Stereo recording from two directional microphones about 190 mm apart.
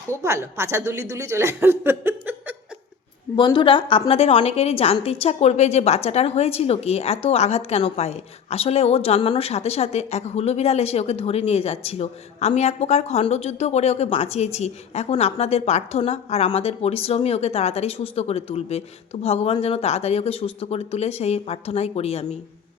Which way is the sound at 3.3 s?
25° left (ahead or behind).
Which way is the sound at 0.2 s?
15° right (ahead or behind).